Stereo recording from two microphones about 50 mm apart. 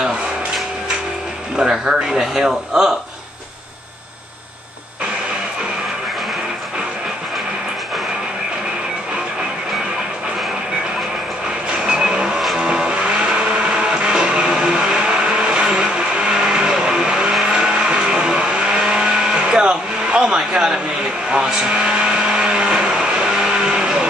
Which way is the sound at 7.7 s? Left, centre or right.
Centre.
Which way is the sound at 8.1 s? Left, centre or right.
Centre.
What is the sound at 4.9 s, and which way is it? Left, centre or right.
Music, right.